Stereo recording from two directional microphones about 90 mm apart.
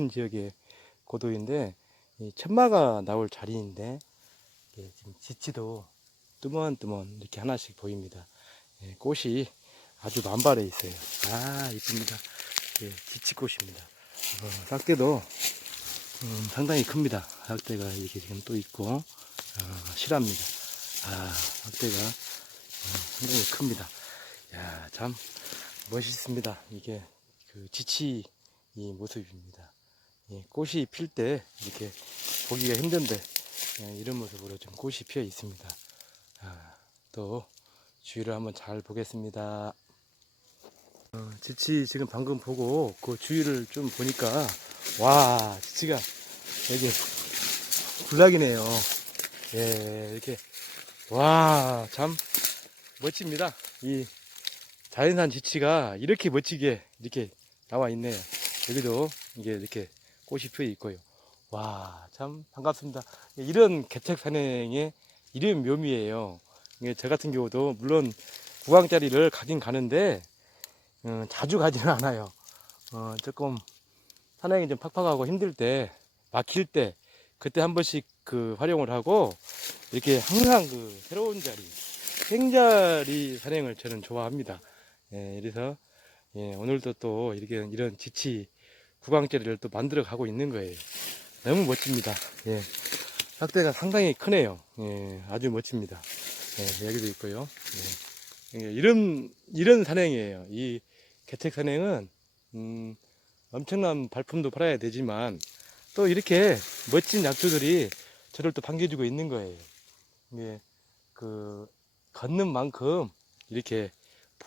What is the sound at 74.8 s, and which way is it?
Speech, 15° right (ahead or behind).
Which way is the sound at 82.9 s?
5° right (ahead or behind).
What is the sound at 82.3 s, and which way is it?
Speech, 30° right (ahead or behind).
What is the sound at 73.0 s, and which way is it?
Speech, 10° right (ahead or behind).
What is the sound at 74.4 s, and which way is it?
Speech, 30° right (ahead or behind).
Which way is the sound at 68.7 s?
25° right (ahead or behind).